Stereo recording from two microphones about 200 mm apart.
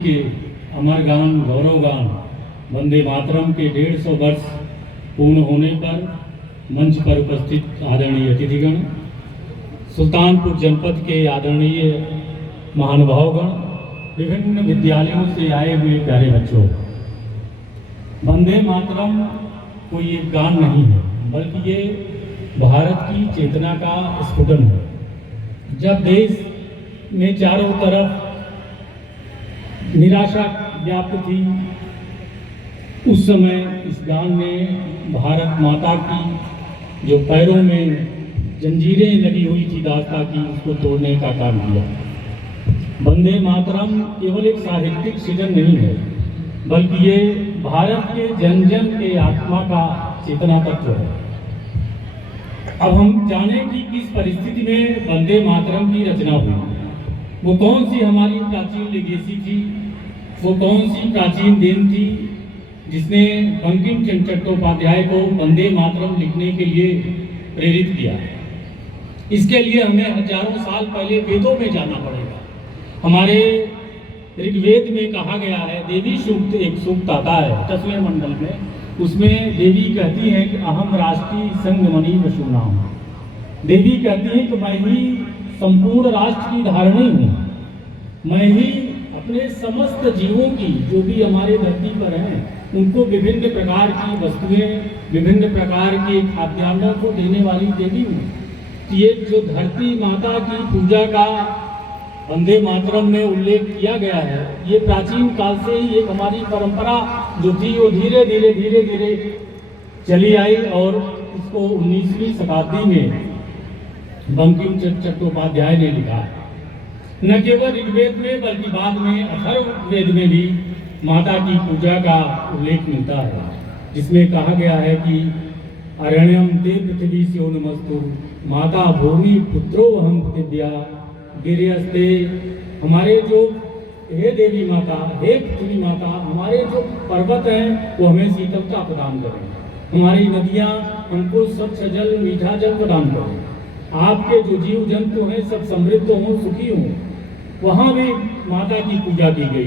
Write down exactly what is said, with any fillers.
कि अमर गान गौरव गान वंदे मातरम के डेढ़ सौ वर्ष पूर्ण होने पर मंच पर उपस्थित आदरणीय अतिथिगण, सुल्तानपुर जनपद के आदरणीय महानुभावगण, विभिन्न विद्यालयों से आए हुए प्यारे बच्चों, वंदे मातरम कोई एक गान नहीं है बल्कि ये भारत की चेतना का स्फुटन है। जब देश में चारों तरफ निराशा व्याप्त थी, उस समय इस गान ने भारत माता की जो पैरों में जंजीरें लगी हुई थी दास्ता की, उसको तोड़ने का काम किया। वंदे मातरम केवल एक साहित्यिक सृजन नहीं है बल्कि ये भारत के जन जन के आत्मा का चेतना तत्व है। अब हम जाने कि किस परिस्थिति में वंदे मातरम की रचना हुई, वो कौन सी हमारी प्राचीन लेगेसी थी, वो कौन सी प्राचीन देन थी जिसने बंकिम चंद्र चट्टोपाध्याय को वंदे मातरम लिखने के लिए प्रेरित किया। इसके लिए हमें हजारों साल पहले वेदों में जाना पड़ेगा। हमारे ऋग्वेद में कहा गया है, देवी सूक्त एक सूक्त आता है दसवें मंडल में, उसमें देवी कहती है कि अहम राष्ट्रीय संगमणि वसुनाम। देवी कहती है कि मैं ही संपूर्ण राष्ट्र की धारणी हूँ, मैं ही अपने समस्त जीवों की, जो भी हमारे धरती पर हैं, उनको विभिन्न प्रकार की वस्तुएं, विभिन्न प्रकार के खाद्यान्नों को देने वाली देवी हूँ। ये जो धरती माता की पूजा का वंदे मातरम में उल्लेख किया गया है, ये प्राचीन काल से ही एक हमारी परंपरा जो थी वो धीरे धीरे धीरे धीरे चली आई और इसको उन्नीसवीं शताब्दी में बंकिम चंद्र चट्टोपाध्याय ने लिखा है। न केवल ऋग्वेद में बल्कि बाद में अथर्ववेद में भी माता की पूजा का उल्लेख मिलता है, जिसमें कहा गया है कि अरण्यम ते पृथ्वी स्यो नमस्तु माता भूमि पुत्रो अहम पृथिव्या गिर्यस्ते। हमारे जो हे देवी माता, हे पृथ्वी माता, हमारे जो पर्वत हैं वो हमें शीतलता प्रदान करें, हमारी नदियाँ हमको स्वच्छ जल मीठा जल प्रदान करें, आपके जो जीव जंतु हैं सब समृद्ध हों, सुखी हों। वहाँ भी माता की पूजा की गई।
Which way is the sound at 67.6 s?
60° left (ahead or behind).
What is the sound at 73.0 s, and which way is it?
A man's voice, 45° left (ahead or behind).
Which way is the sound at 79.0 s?
20° left (ahead or behind).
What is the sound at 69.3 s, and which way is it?
A man's voice, 55° left (ahead or behind).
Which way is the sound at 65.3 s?
60° left (ahead or behind).